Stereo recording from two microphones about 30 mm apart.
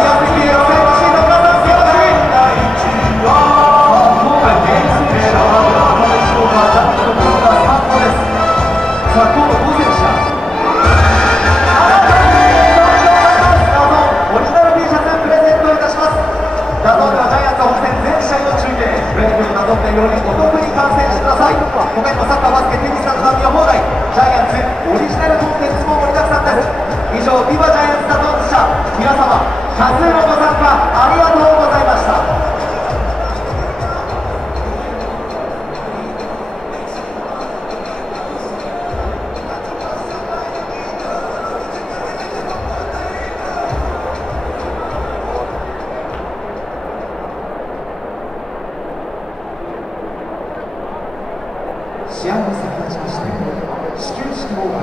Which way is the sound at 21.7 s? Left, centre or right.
Left.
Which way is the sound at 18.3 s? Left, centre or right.
Left.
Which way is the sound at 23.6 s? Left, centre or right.
Left.